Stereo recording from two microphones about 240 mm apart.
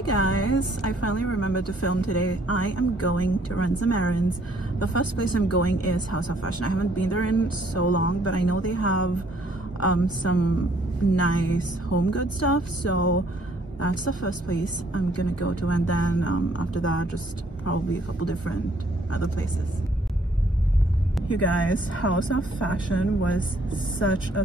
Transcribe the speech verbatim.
Hey guys, I finally remembered to film today. I am going to run some errands. The first place I'm going is House of Fashion. I haven't been there in so long, but I know they have um, some nice home good stuff, so that's the first place I'm gonna go to, and then um, after that just probably a couple different other places. You guys, House of Fashion was such a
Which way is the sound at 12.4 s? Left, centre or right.
Left.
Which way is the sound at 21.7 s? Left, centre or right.
Left.